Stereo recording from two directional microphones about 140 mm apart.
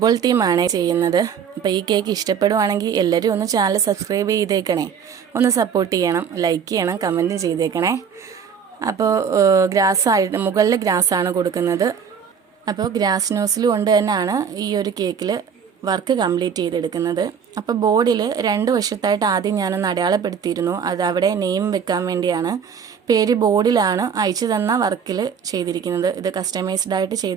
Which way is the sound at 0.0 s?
30° right (ahead or behind).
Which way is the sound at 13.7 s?
25° right (ahead or behind).